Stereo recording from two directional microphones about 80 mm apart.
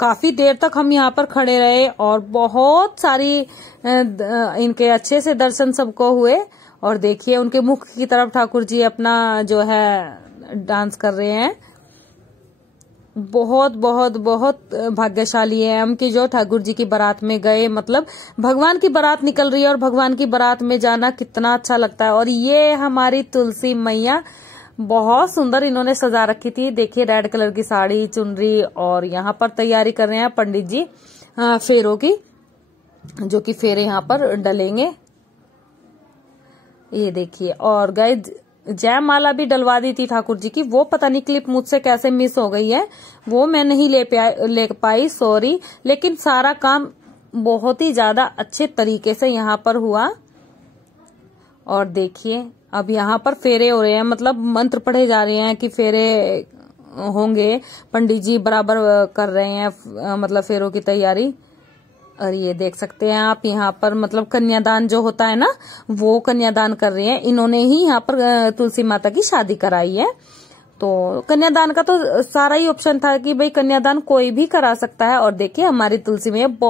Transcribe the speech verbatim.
काफी देर तक हम यहाँ पर खड़े रहे और बहुत सारी इनके अच्छे से दर्शन सबको हुए। और देखिए उनके मुख की तरफ ठाकुर जी अपना जो है डांस कर रहे हैं। बहुत बहुत बहुत भाग्यशाली है हम कि जो ठाकुर जी की बारात में गए। मतलब भगवान की बारात निकल रही है और भगवान की बारात में जाना कितना अच्छा लगता है। और ये हमारी तुलसी मैया बहुत सुंदर इन्होंने सजा रखी थी। देखिए रेड कलर की साड़ी चुनरी, और यहाँ पर तैयारी कर रहे हैं पंडित जी फेरों की, जो कि फेरे यहाँ पर डलेंगे। ये देखिए, और गाइस जयमाला भी डलवा दी थी ठाकुर जी की। वो पता नहीं क्लिप मुझसे कैसे मिस हो गई है, वो मैं नहीं ले ले पाई, सॉरी। लेकिन सारा काम बहुत ही ज्यादा अच्छे तरीके से यहाँ पर हुआ। और देखिए अब यहाँ पर फेरे हो रहे हैं, मतलब मंत्र पढ़े जा रहे हैं कि फेरे होंगे। पंडित जी बराबर कर रहे हैं मतलब फेरों की तैयारी। और ये देख सकते हैं आप यहाँ पर मतलब कन्यादान जो होता है ना, वो कन्यादान कर रहे हैं। इन्होंने ही यहाँ पर तुलसी माता की शादी कराई है। तो कन्यादान का तो सारा ही ऑप्शन था कि भाई कन्यादान कोई भी करा सकता है। और देखिए हमारी तुलसी में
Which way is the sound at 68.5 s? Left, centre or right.
Left.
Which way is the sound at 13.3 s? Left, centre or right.
Left.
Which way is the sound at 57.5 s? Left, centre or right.
Left.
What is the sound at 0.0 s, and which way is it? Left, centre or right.
Speech, left.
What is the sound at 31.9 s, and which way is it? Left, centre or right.
A woman's voice, left.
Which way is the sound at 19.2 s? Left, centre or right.
Left.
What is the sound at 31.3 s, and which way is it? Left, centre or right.
A woman's voice, left.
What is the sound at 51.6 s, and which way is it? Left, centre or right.
A woman's voice, left.